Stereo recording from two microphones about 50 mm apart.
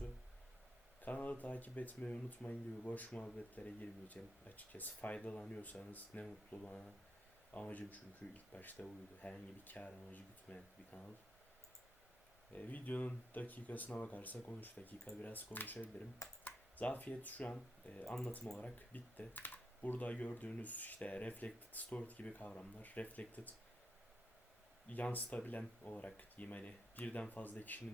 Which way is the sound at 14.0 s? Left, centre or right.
Left.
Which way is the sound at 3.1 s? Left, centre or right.
Centre.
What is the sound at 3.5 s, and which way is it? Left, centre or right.
Speech, left.